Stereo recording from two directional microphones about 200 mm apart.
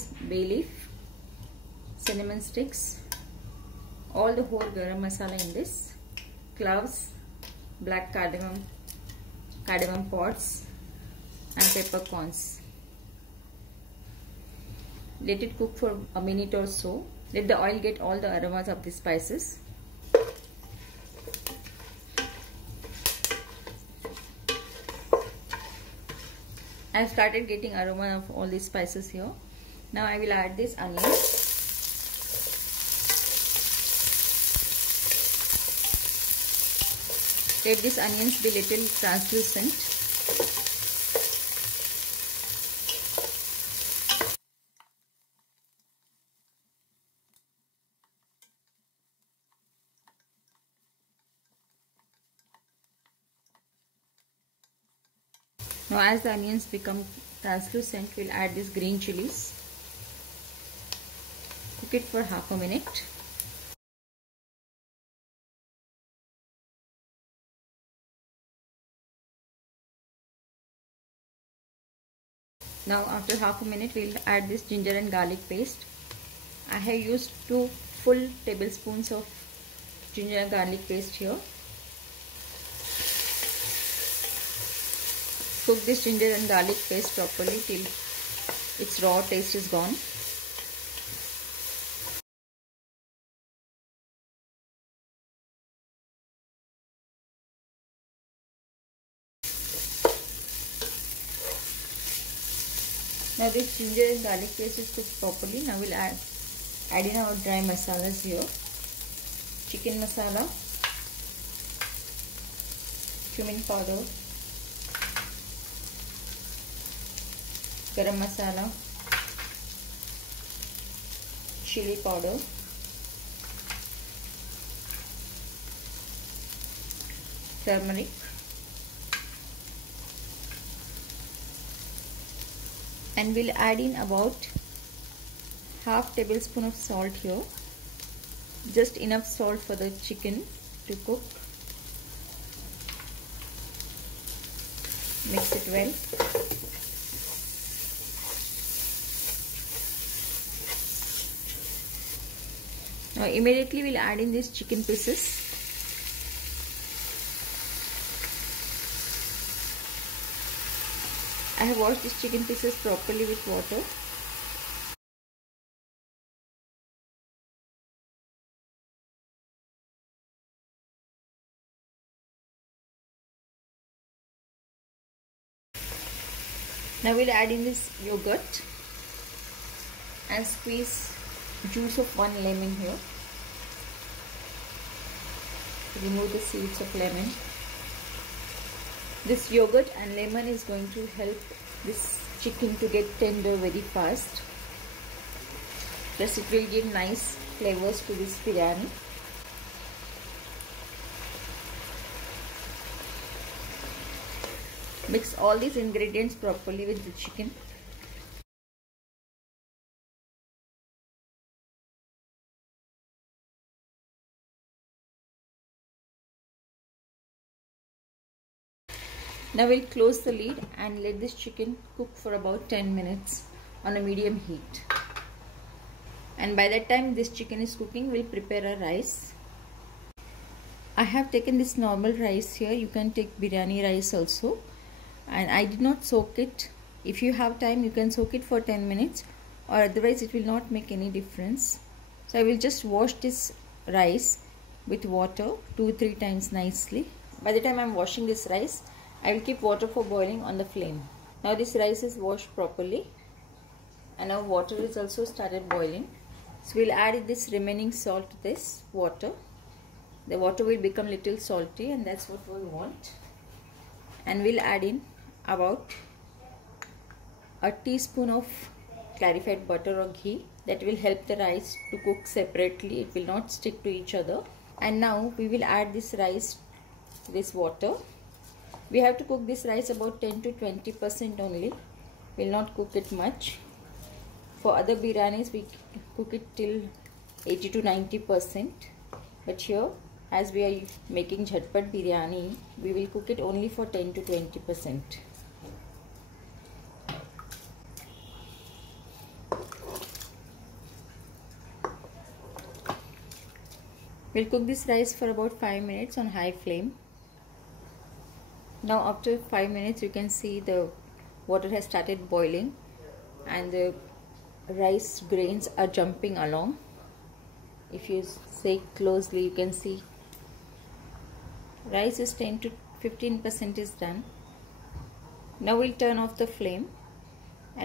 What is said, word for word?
bay leaf, cinnamon sticks, all the whole garam masala in this, cloves, black cardamom, cardamom pods and peppercorns. Let it cook for a minute or so. Let the oil get all the aromas of the spices. I have started getting aroma of all these spices here. Now I will add this onion. Let these onions be little translucent. Now as the onions become translucent, we'll add these green chilies. Cook it for half a minute. Now after half a minute, we'll add this ginger and garlic paste. I have used two full tablespoons of ginger and garlic paste here. Cook this ginger and garlic paste properly till its raw taste is gone. Now this ginger and garlic paste is cooked properly. Now we'll add, add in our dry masalas here. Chicken masala, cumin powder, garam masala, chili powder, turmeric, and we'll add in about half tablespoon of salt here, just enough salt for the chicken to cook. Mix it well. Now immediately we'll add in these chicken pieces. I have washed these chicken pieces properly with water. Now we'll add in this yogurt and squeeze juice of one lemon here. Remove the seeds of lemon. This yogurt and lemon is going to help this chicken to get tender very fast. Plus it will give nice flavors to this biryani. Mix all these ingredients properly with the chicken. Now we'll close the lid and let this chicken cook for about ten minutes on a medium heat. And by that time this chicken is cooking, we'll prepare our rice. I have taken this normal rice here. You can take biryani rice also. And I did not soak it. If you have time, you can soak it for ten minutes, or otherwise it will not make any difference. So I will just wash this rice with water two three times nicely. By the time I am washing this rice, I will keep water for boiling on the flame. Now this rice is washed properly and now water is also started boiling. So we'll add this remaining salt to this water. The water will become little salty and that's what we want. And we'll add in about a teaspoon of clarified butter or ghee. That will help the rice to cook separately. It will not stick to each other. And now we will add this rice to this water. We have to cook this rice about ten to twenty percent only. We will not cook it much. For other biryanis we cook it till eighty to ninety percent. But here, as we are making jhatpat biryani, we will cook it only for ten to twenty percent. We'll cook this rice for about five minutes on high flame. Now after five minutes you can see the water has started boiling and the rice grains are jumping along. If you see closely, you can see rice is ten to fifteen percent is done. Now we'll turn off the flame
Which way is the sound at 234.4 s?
55° left (ahead or behind).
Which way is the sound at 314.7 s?
35° left (ahead or behind).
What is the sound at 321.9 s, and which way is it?
A woman's voice, 30° left (ahead or behind).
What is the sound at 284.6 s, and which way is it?
A woman's voice, 55° left (ahead or behind).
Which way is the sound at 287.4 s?
55° left (ahead or behind).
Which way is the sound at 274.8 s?
45° left (ahead or behind).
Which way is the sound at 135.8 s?
50° right (ahead or behind).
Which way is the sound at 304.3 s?
35° left (ahead or behind).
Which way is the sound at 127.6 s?
55° right (ahead or behind).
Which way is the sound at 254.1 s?
25° left (ahead or behind).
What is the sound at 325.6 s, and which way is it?
A woman's voice, 30° left (ahead or behind).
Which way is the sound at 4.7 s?
55° right (ahead or behind).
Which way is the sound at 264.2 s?
55° left (ahead or behind).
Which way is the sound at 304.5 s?
35° left (ahead or behind).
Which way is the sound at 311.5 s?
35° left (ahead or behind).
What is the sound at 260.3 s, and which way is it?
A woman's voice, 50° left (ahead or behind).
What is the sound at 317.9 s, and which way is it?
Speech, 25° left (ahead or behind).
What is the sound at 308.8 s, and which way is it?
A woman's voice, 30° left (ahead or behind).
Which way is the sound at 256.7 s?
40° left (ahead or behind).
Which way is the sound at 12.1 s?
50° right (ahead or behind).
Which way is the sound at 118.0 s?
45° right (ahead or behind).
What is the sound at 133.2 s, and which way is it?
Speech, 40° right (ahead or behind).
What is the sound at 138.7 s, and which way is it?
Speech, 50° right (ahead or behind).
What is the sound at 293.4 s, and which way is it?
A woman's voice, 55° left (ahead or behind).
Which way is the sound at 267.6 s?
50° left (ahead or behind).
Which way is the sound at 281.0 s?
55° left (ahead or behind).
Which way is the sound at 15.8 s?
55° right (ahead or behind).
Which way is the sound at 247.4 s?
30° left (ahead or behind).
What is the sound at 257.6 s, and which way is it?
A woman's voice, 50° left (ahead or behind).